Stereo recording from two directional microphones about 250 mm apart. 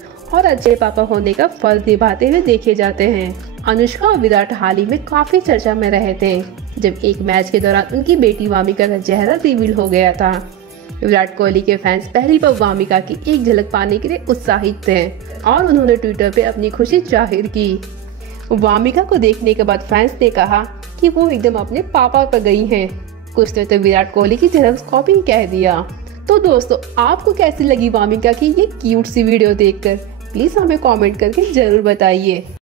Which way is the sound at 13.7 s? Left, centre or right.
Right.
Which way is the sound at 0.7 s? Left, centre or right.
Right.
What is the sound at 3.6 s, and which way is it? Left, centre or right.
A woman's voice, right.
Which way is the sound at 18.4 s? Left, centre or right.
Right.